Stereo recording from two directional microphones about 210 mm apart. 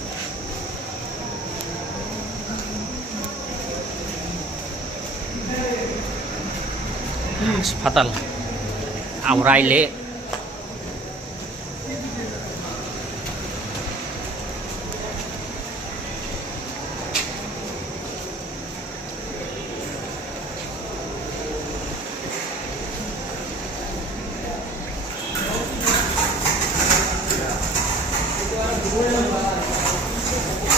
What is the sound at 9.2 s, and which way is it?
Speech, 5° right (ahead or behind).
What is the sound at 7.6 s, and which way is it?
Speech, centre (ahead or behind).